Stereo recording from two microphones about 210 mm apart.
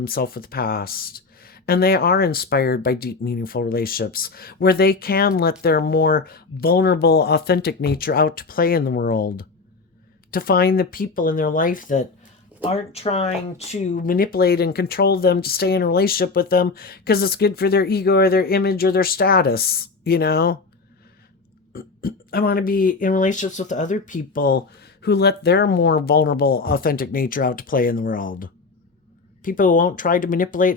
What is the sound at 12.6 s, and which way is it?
Speech, 30° left (ahead or behind).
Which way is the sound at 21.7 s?
45° left (ahead or behind).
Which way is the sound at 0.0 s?
45° left (ahead or behind).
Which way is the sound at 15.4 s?
45° left (ahead or behind).